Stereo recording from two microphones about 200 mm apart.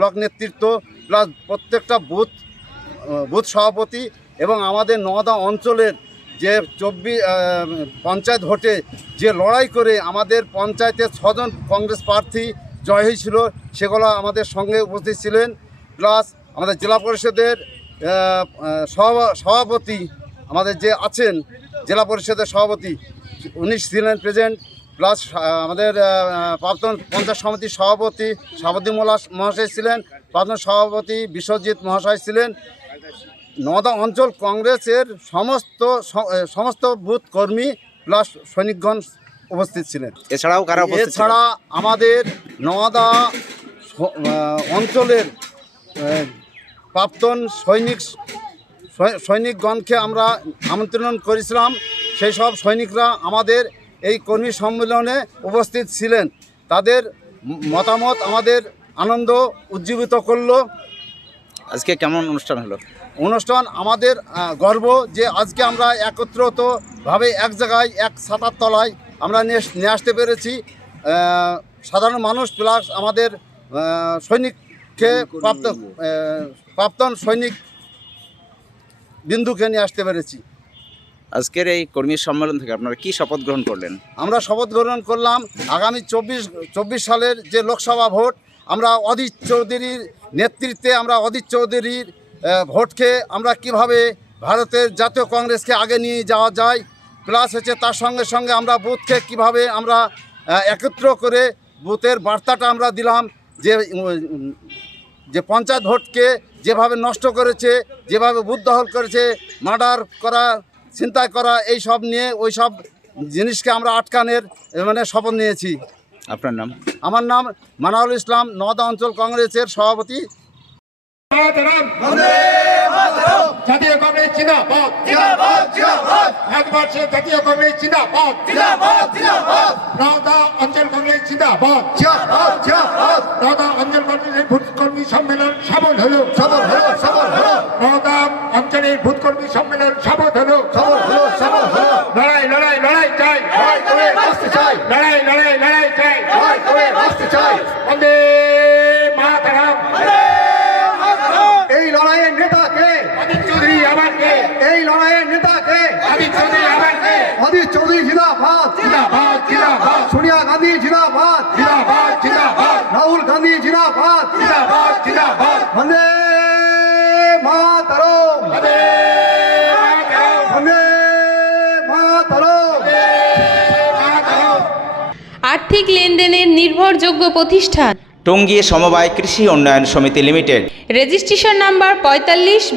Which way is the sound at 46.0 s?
60° right (ahead or behind).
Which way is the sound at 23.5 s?
5° left (ahead or behind).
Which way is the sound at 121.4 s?
30° left (ahead or behind).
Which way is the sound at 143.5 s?
5° left (ahead or behind).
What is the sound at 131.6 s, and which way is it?
A man's voice, 15° left (ahead or behind).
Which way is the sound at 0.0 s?
5° left (ahead or behind).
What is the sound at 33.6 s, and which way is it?
Speech, centre (ahead or behind).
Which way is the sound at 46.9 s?
Centre (ahead or behind).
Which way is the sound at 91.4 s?
Centre (ahead or behind).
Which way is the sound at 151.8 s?
60° left (ahead or behind).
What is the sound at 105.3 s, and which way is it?
A man's voice, centre (ahead or behind).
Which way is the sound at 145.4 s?
60° left (ahead or behind).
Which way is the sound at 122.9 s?
15° left (ahead or behind).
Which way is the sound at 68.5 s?
Centre (ahead or behind).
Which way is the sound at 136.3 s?
10° left (ahead or behind).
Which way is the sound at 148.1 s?
60° left (ahead or behind).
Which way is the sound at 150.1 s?
5° left (ahead or behind).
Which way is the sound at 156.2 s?
60° left (ahead or behind).